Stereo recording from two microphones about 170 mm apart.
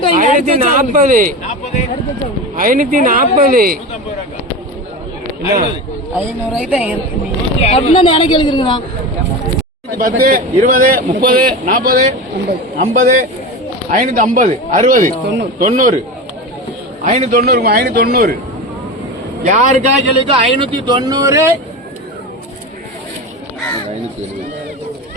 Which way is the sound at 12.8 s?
45° right (ahead or behind).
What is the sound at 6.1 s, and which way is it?
Speech, 10° right (ahead or behind).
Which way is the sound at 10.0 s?
60° right (ahead or behind).